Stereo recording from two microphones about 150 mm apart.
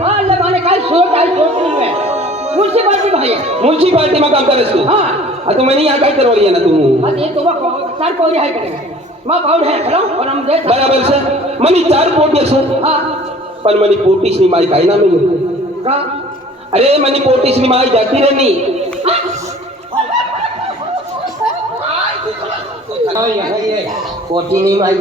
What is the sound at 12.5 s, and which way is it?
Music, 40° right (ahead or behind).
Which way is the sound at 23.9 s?
25° right (ahead or behind).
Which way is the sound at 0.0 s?
45° right (ahead or behind).